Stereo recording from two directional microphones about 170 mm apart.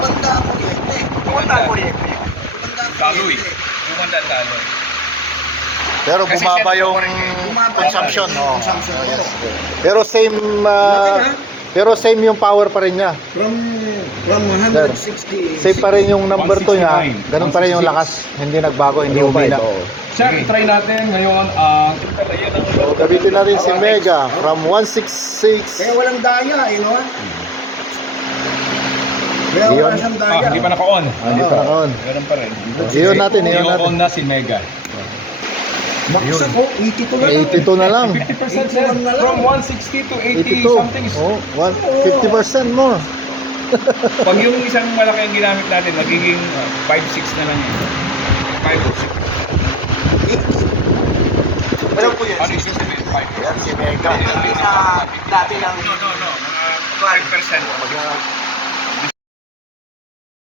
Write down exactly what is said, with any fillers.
Tumanda ang kuryente. Tumanda ang kuryente. Kaloy. Tumanda ang kaloy. Pero bumaba yung consumption, no? Consumption. Oh, yes. Pero same uh, pero same yung power pa rin niya. From from one sixty. Same pa rin yung number two niya. Ganun pa rin yung lakas. Hindi nagbago, hindi umina. Sir, try natin ngayon uh, so, gamitin natin si Mega from one sixty-six. Kaya walang daya, eh, no? Kaya wala siyang daya. Ah, hindi pa naka-on. Ah, hindi pa naka-on. Ganun pa rin. Iyon natin, iyon natin. I-on na si Mega. Baksak ko, eighty-two na lang. eighty-two na lang. fifty percent sir, from one sixty to eighty something. Oh, fifty percent more. Pag yung isang malaki ang ginamit natin, nagiging five six na lang yun. five six. Ano po yun? Ano yung sabihin? five. Yan si Mega. Hindi na dati lang. No, no, no. five percent.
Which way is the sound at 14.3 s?
65° left (ahead or behind).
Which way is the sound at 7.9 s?
10° right (ahead or behind).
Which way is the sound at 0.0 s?
65° left (ahead or behind).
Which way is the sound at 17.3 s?
5° right (ahead or behind).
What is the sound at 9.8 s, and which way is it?
Speech, 15° right (ahead or behind).